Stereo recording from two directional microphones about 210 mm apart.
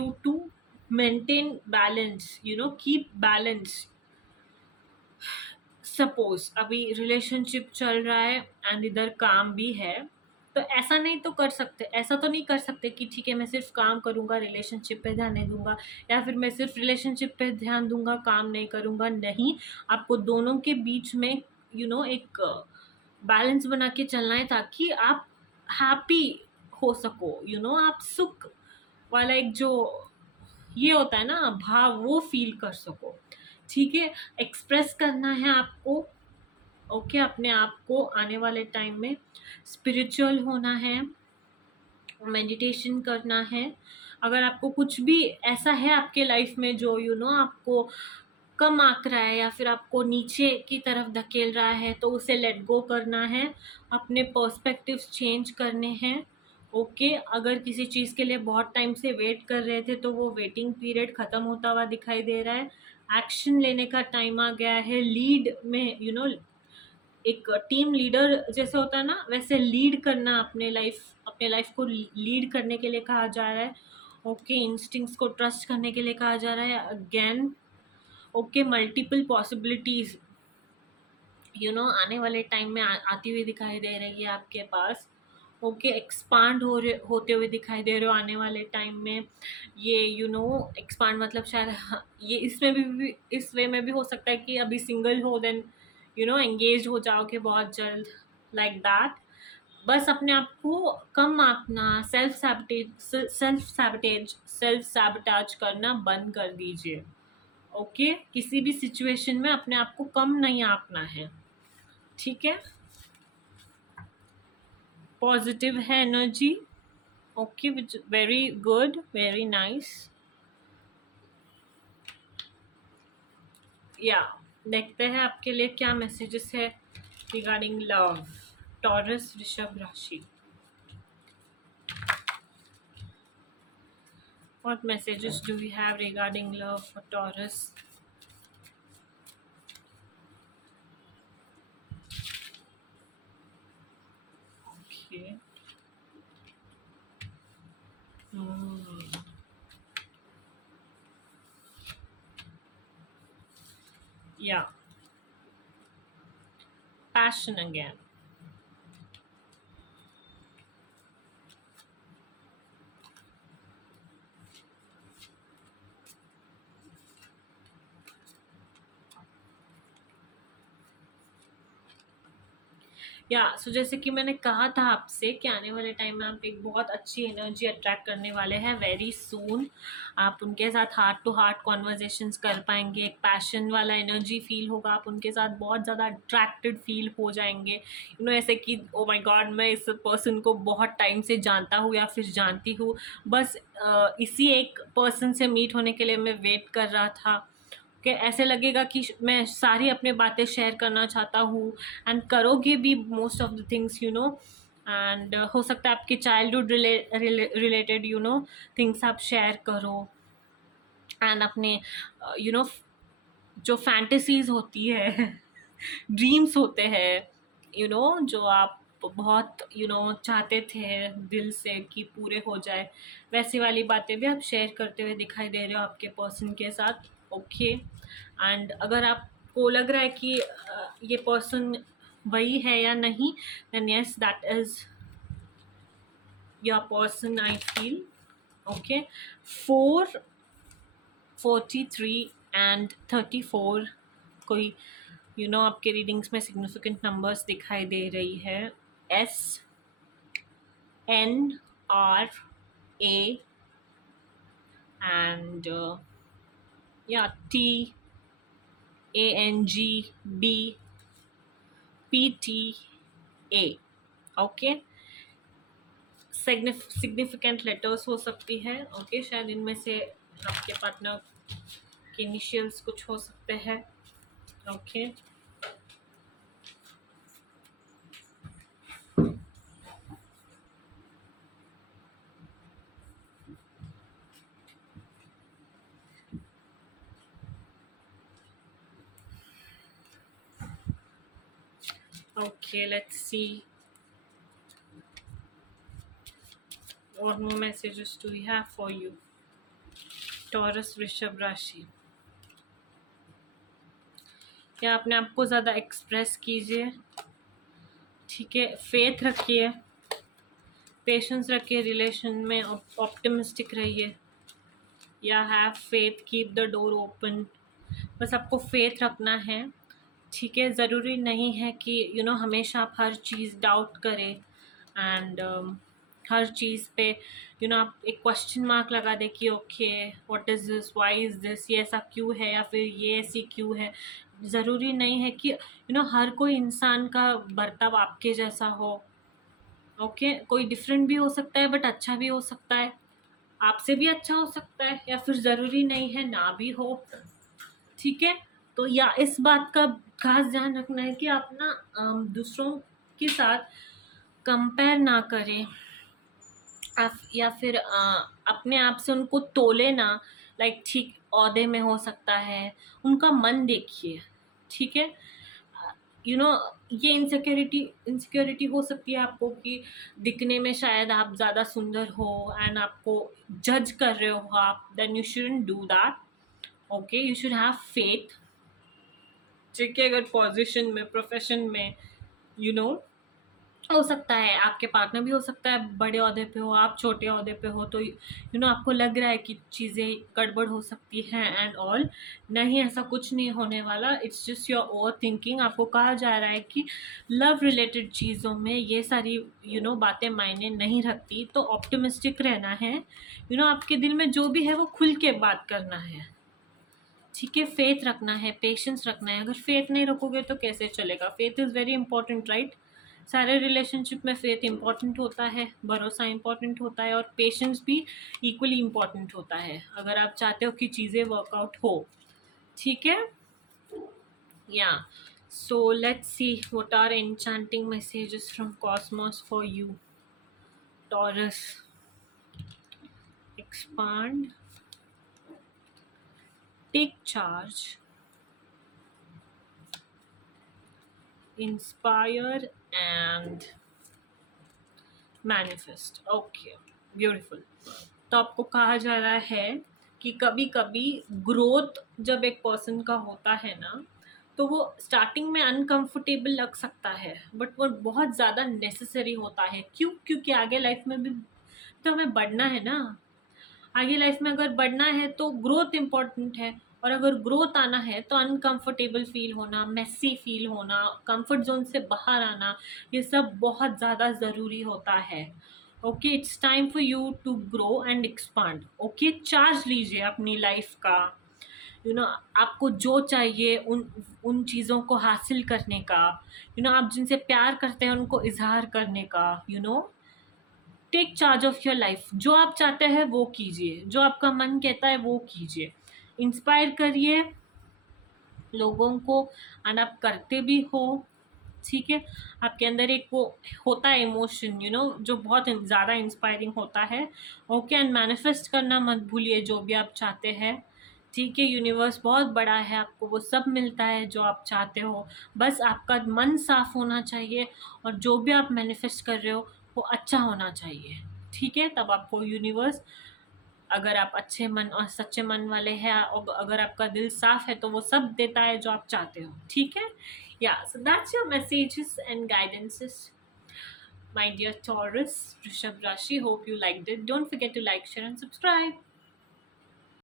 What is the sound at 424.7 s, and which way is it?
Speech, 55° right (ahead or behind).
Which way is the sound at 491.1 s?
55° right (ahead or behind).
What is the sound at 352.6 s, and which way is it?
A woman's voice, 50° right (ahead or behind).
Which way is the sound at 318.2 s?
50° right (ahead or behind).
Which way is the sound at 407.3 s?
55° right (ahead or behind).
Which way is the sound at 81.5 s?
55° right (ahead or behind).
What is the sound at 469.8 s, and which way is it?
A woman's voice, 55° right (ahead or behind).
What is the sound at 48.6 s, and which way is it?
Speech, 55° right (ahead or behind).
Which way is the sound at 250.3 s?
45° right (ahead or behind).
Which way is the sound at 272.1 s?
50° right (ahead or behind).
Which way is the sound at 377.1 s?
55° right (ahead or behind).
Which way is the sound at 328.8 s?
55° right (ahead or behind).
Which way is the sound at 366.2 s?
55° right (ahead or behind).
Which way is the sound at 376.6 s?
55° right (ahead or behind).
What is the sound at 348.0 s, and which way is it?
Speech, 55° right (ahead or behind).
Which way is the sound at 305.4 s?
55° right (ahead or behind).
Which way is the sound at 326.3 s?
55° right (ahead or behind).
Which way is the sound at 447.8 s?
55° right (ahead or behind).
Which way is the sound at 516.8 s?
55° right (ahead or behind).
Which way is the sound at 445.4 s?
55° right (ahead or behind).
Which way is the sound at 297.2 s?
50° right (ahead or behind).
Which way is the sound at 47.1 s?
55° right (ahead or behind).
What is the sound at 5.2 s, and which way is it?
Gasp, 55° right (ahead or behind).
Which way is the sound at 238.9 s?
50° right (ahead or behind).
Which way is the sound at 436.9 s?
55° right (ahead or behind).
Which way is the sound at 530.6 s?
50° right (ahead or behind).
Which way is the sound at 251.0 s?
45° right (ahead or behind).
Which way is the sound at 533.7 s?
55° right (ahead or behind).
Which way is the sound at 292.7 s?
50° right (ahead or behind).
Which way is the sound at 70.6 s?
55° right (ahead or behind).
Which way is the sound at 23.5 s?
55° right (ahead or behind).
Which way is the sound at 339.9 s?
50° right (ahead or behind).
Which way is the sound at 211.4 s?
55° right (ahead or behind).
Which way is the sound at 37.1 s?
55° right (ahead or behind).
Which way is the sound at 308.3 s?
55° right (ahead or behind).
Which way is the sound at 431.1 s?
55° right (ahead or behind).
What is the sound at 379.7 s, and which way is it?
A woman's voice, 55° right (ahead or behind).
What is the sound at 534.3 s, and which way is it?
A woman's voice, 55° right (ahead or behind).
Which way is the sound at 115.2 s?
55° right (ahead or behind).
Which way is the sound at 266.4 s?
55° right (ahead or behind).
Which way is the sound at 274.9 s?
55° right (ahead or behind).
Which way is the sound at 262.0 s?
50° right (ahead or behind).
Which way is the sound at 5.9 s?
55° right (ahead or behind).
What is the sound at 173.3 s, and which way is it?
Speech, 55° right (ahead or behind).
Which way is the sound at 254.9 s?
45° right (ahead or behind).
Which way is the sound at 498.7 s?
55° right (ahead or behind).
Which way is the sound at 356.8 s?
55° right (ahead or behind).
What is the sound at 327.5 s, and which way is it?
Speech, 55° right (ahead or behind).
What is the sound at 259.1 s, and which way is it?
A woman's voice, 50° right (ahead or behind).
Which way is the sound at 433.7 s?
55° right (ahead or behind).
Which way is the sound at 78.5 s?
55° right (ahead or behind).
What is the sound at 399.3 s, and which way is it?
Speech, 55° right (ahead or behind).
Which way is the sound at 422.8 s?
50° right (ahead or behind).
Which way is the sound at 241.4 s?
45° right (ahead or behind).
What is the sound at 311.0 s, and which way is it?
Speech, 55° right (ahead or behind).